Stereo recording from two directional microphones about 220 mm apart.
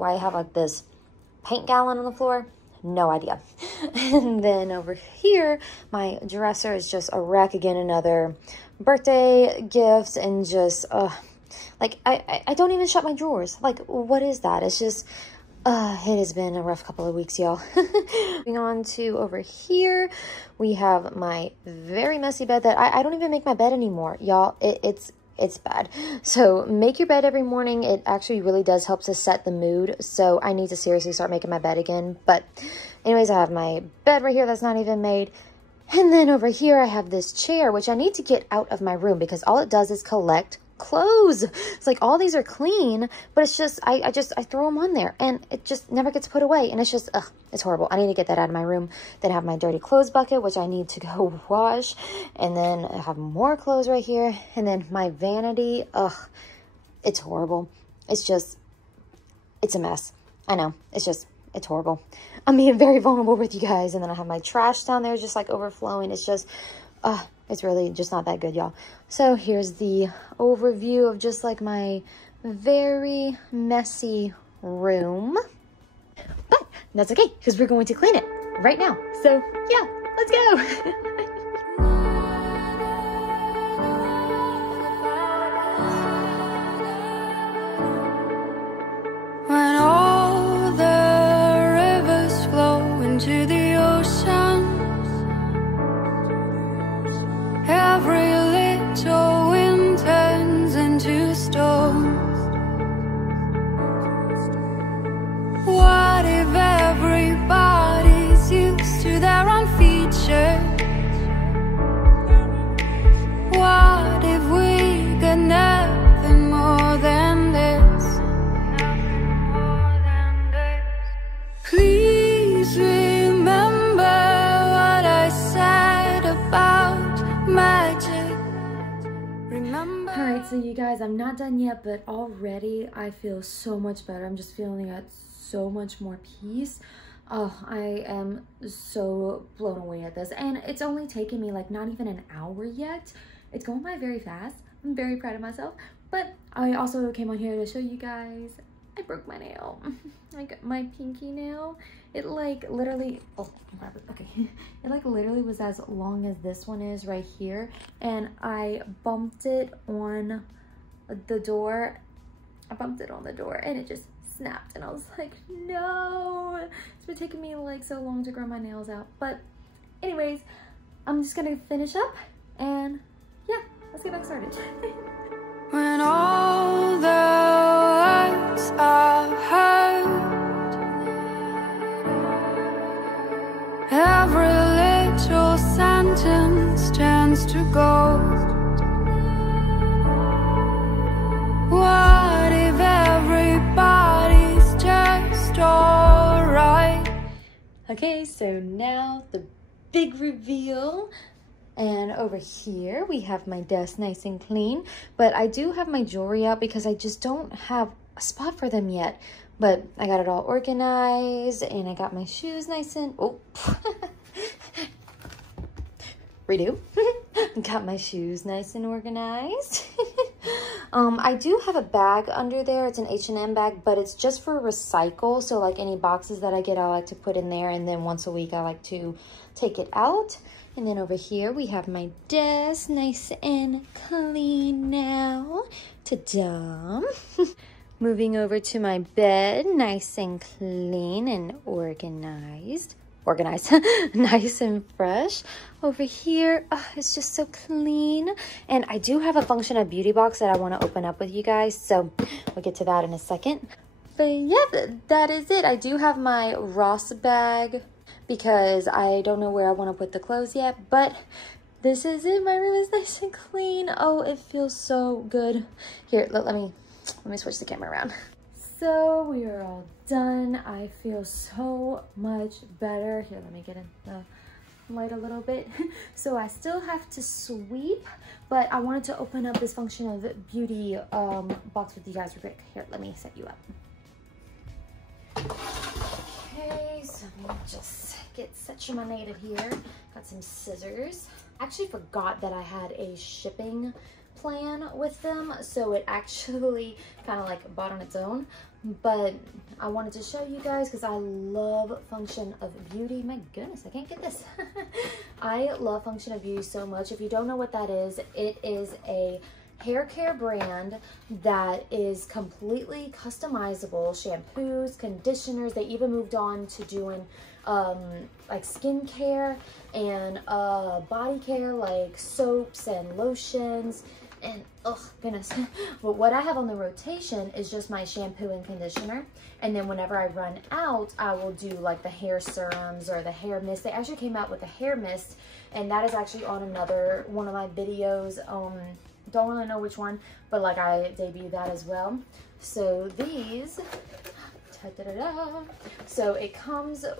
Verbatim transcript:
why I have like this paint gallon on the floor. No idea. And then over here, my dresser is just a wreck. Again, another birthday gift, and just, uh, like, I, I don't even shut my drawers. Like, what is that? It's just, uh, it has been a rough couple of weeks, y'all. Moving on to over here, we have my very messy bed that I, I don't even make my bed anymore, y'all. It, it's, It's bad. So make your bed every morning. It actually really does help to set the mood. So I need to seriously start making my bed again. But anyways, I have my bed right here that's not even made. And then over here, I have this chair, which I need to get out of my room because all it does is collect clothes. It's like all these are clean, but it's just, I, I just, I throw them on there and it just never gets put away. And it's just, ugh, it's horrible. I need to get that out of my room. Then I have my dirty clothes bucket, which I need to go wash. And then I have more clothes right here. And then my vanity, ugh, it's horrible. It's just, it's a mess. I know, it's just, it's horrible. I'm being very vulnerable with you guys. And then I have my trash down there just like overflowing. It's just, uh, it's really just not that good, y'all. So here's the overview of just like my very messy room. But that's okay, because we're going to clean it right now. So yeah, let's go. When all the rivers flow into the ocean, every little wind turns into storms. What if everybody's used to their own features? What if we got nothing more than this? Please remember what I said about magic. Remember. All right, so you guys, I'm not done yet, but already I feel so much better. I'm just feeling at so much more peace. Oh, I am so blown away at this. And it's only taken me like not even an hour yet. It's going by very fast. I'm very proud of myself. But I also came on here to show you guys I broke my nail. Like my pinky nail. It like literally, oh, okay. It like literally was as long as this one is right here. And I bumped it on the door. I bumped it on the door and it just snapped. And I was like, no. It's been taking me like so long to grow my nails out. But anyways, I'm just gonna finish up and yeah, let's get back started. When all the words are heard, every little sentence turns to gold. What if everybody's just alright? Okay, so now the big reveal. And over here, we have my desk nice and clean. But I do have my jewelry out because I just don't have a spot for them yet. But I got it all organized and I got my shoes nice and... Oh, redo. Got my shoes nice and organized. um, I do have a bag under there. It's an H and M bag, but it's just for recycle. So like any boxes that I get, I like to put in there. And then once a week, I like to take it out. And then over here, we have my desk nice and clean now. Ta-da! Moving over to my bed, nice and clean and organized. Organized, nice and fresh. Over here, oh, it's just so clean. And I do have a Function of Beauty box that I want to open up with you guys. So we'll get to that in a second. But yeah, that is it. I do have my Ross bag, because I don't know where I want to put the clothes yet, but this is it. My room is nice and clean. Oh, it feels so good. Here, let, let me let me switch the camera around. So we are all done. I feel so much better. Here, let me get in the light a little bit. So I still have to sweep, but I wanted to open up this Function of Beauty um, box with you guys real quick. Here, let me set you up. Okay, so let me just get sectionated here. Got some scissors. Actually forgot that I had a shipping plan with them, so it actually kind of like bought on its own. But I wanted to show you guys because I love Function of Beauty. My goodness, I can't get this. I love Function of Beauty so much. If you don't know what that is, it is a hair care brand that is completely customizable. Shampoos, conditioners, they even moved on to doing um like skincare and uh body care, like soaps and lotions. And oh goodness, but what I have on the rotation is just my shampoo and conditioner, and then whenever I run out, I will do like the hair serums or the hair mist. They actually came out with a hair mist, and that is actually on another one of my videos. um Don't really know which one, but like I debuted that as well. So these, da, da, da, da. So it comes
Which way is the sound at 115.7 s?
Centre (ahead or behind).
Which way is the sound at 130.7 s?
20° right (ahead or behind).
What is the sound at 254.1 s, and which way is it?
A woman's voice, 20° left (ahead or behind).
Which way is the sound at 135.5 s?
15° right (ahead or behind).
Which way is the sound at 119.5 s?
Centre (ahead or behind).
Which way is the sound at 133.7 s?
10° right (ahead or behind).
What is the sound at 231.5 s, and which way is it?
A woman's voice, 15° left (ahead or behind).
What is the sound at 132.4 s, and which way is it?
Speech, 10° right (ahead or behind).